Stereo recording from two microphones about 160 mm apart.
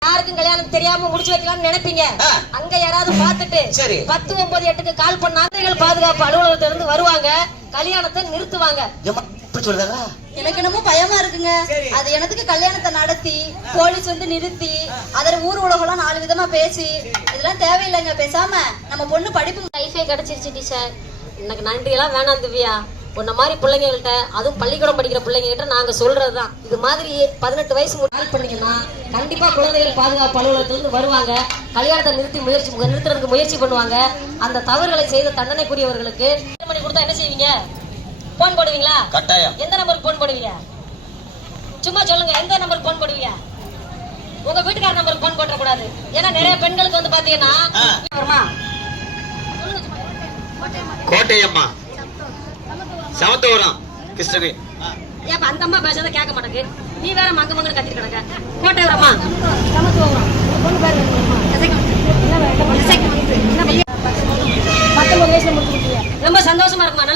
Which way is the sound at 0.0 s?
30° left (ahead or behind).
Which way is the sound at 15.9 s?
5° left (ahead or behind).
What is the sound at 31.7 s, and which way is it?
A woman's voice, 20° right (ahead or behind).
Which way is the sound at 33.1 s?
5° left (ahead or behind).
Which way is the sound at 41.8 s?
40° left (ahead or behind).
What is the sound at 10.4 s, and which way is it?
A woman's voice, 40° left (ahead or behind).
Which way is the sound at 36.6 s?
30° left (ahead or behind).